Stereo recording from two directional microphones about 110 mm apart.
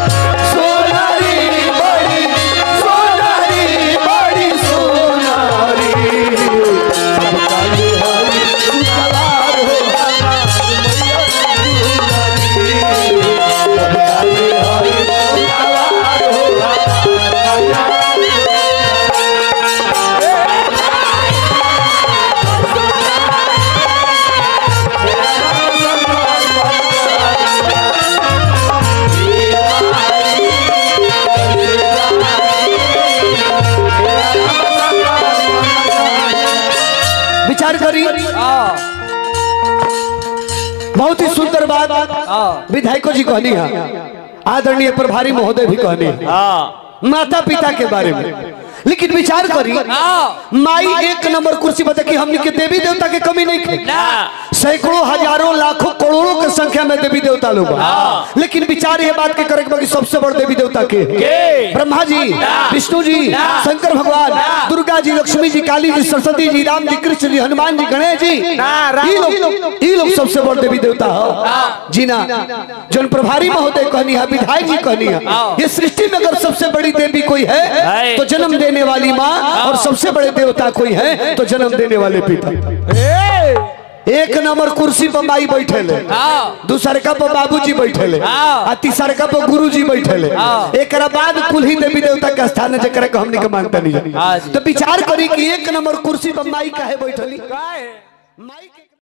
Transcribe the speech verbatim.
बहुत ही सुंदर बात विधायकों जी कहनी है, आदरणीय प्रभारी महोदय भी कहनी है माता पिता के बारे में। लेकिन विचार करी माई एक नंबर कुर्सी बता कि हमने के देवी देवता के कमी नहीं थी, सैकड़ों हजारों लाखों करोड़ों की संख्या में देवी देवता लोग, लेकिन विचार ये बात के करे कि सबसे बड़े देवी देवता के ब्रह्मा जी, विष्णु जी, शंकर भगवान, दुर्गा जी, लक्ष्मी जी, काली जी, सरस्वती जी, राम जी, कृष्ण जी, हनुमान जी, गणेश जी, ये लोग सबसे बड़े देवी देवता हो जी ना। जो प्रभारी महोदय कहनी है, विधायक जी कहनी है, ये सृष्टि में अगर सबसे बड़ी देवी कोई है तो जन्म देने वाली माँ, और सबसे बड़े देवता कोई है तो जन्म देने वाले पिता। एक नंबर कुर्सी पर माई बैठे ले, दूसरे का पर बाबूजी बैठे ले, आ तीसरे का पर गुरुजी बैठे ले, एक बाद कुल देवी देवता के स्थान जकरा के हमनी के मानता नहीं। तो विचार करी कि एक नंबर कुर्सी पर माई काहे बैठली।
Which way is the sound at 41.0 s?
25° left (ahead or behind).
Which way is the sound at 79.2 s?
25° left (ahead or behind).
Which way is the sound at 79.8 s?
25° left (ahead or behind).